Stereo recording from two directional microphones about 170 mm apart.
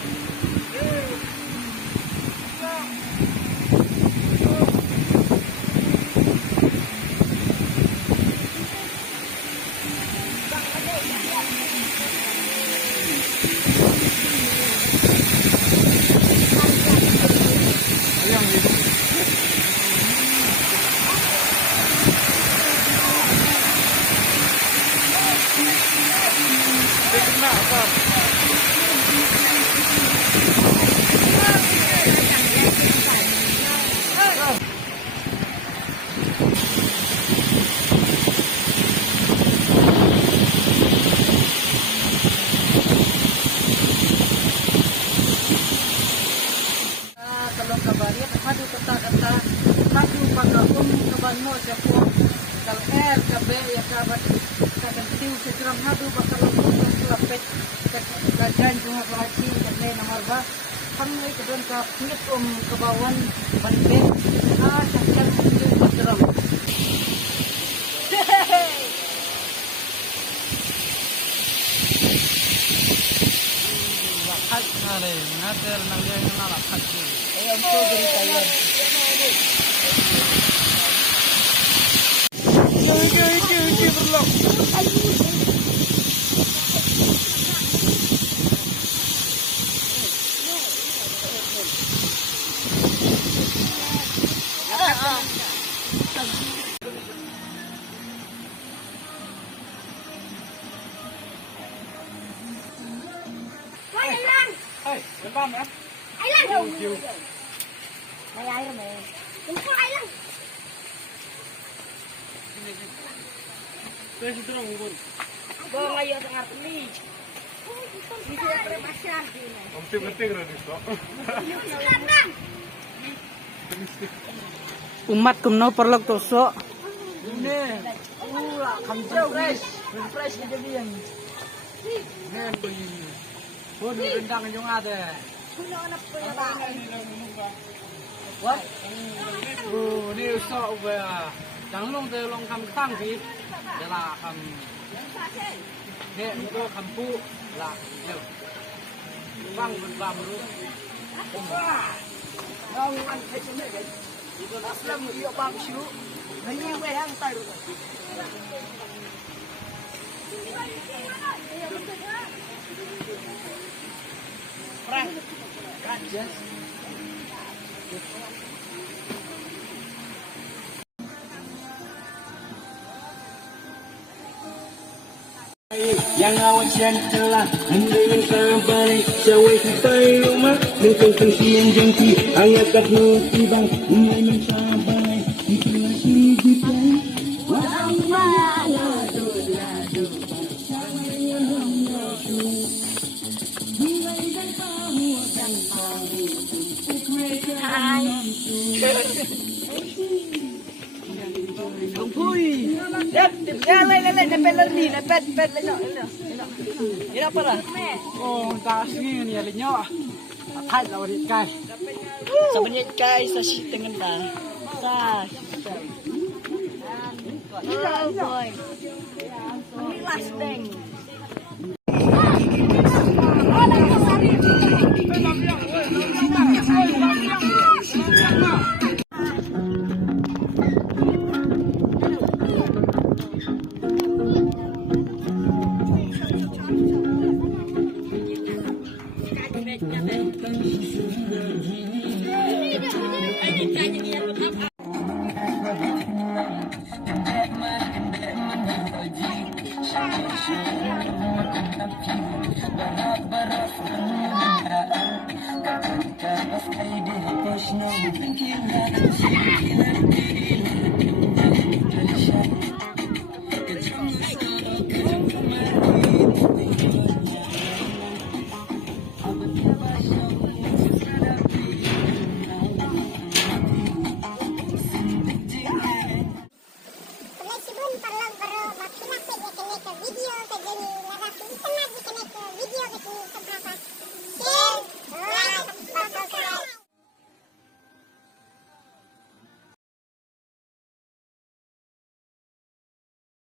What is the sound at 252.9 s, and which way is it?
Music, 10° left (ahead or behind).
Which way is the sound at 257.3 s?
35° right (ahead or behind).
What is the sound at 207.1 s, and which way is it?
A woman's voice, 55° right (ahead or behind).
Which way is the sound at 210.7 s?
20° right (ahead or behind).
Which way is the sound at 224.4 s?
60° right (ahead or behind).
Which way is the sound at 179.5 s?
5° right (ahead or behind).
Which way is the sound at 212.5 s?
45° right (ahead or behind).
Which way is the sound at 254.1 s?
Centre (ahead or behind).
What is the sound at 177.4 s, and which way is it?
Speech, centre (ahead or behind).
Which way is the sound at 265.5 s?
90° right.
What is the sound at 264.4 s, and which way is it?
Music, 90° right.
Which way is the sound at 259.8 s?
75° right (ahead or behind).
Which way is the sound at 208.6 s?
10° right (ahead or behind).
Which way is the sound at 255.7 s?
15° right (ahead or behind).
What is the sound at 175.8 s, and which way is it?
Music, centre (ahead or behind).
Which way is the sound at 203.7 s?
65° right (ahead or behind).